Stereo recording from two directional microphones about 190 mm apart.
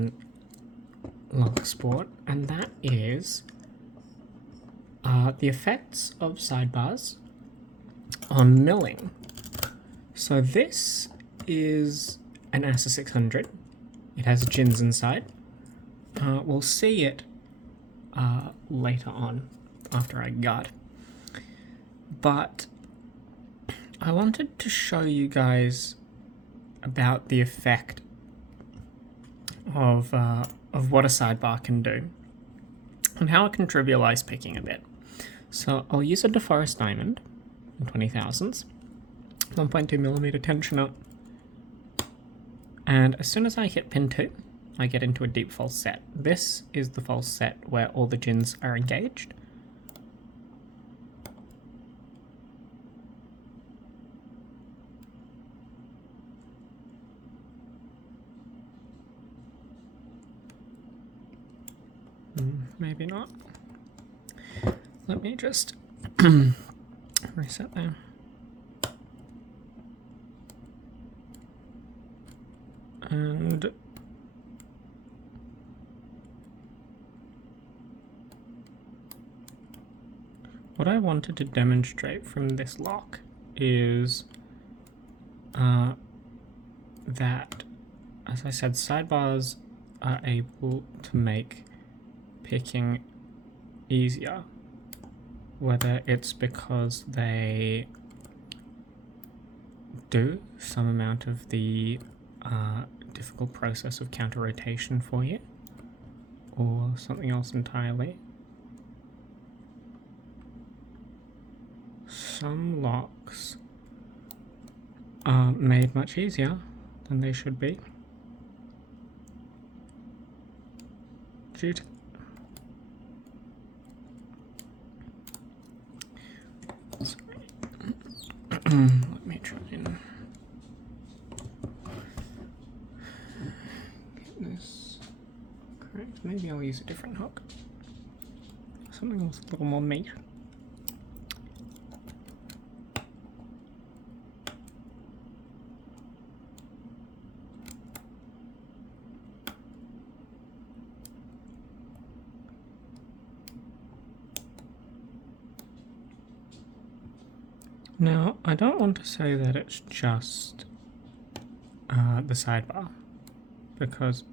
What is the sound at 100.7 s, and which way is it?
Speech, 65° right (ahead or behind).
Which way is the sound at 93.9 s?
65° right (ahead or behind).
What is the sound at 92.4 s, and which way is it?
Speech, 65° right (ahead or behind).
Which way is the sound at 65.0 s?
75° right (ahead or behind).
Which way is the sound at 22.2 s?
70° right (ahead or behind).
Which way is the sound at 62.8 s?
70° right (ahead or behind).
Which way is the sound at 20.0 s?
55° right (ahead or behind).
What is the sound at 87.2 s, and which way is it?
Speech, 65° right (ahead or behind).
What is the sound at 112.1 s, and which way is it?
Speech, 70° right (ahead or behind).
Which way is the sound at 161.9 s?
70° right (ahead or behind).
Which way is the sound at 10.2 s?
45° right (ahead or behind).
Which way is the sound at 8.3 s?
55° right (ahead or behind).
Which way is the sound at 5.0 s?
45° right (ahead or behind).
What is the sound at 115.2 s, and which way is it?
A man's voice, 70° right (ahead or behind).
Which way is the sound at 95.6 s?
70° right (ahead or behind).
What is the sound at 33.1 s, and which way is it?
Speech, 65° right (ahead or behind).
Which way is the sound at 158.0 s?
65° right (ahead or behind).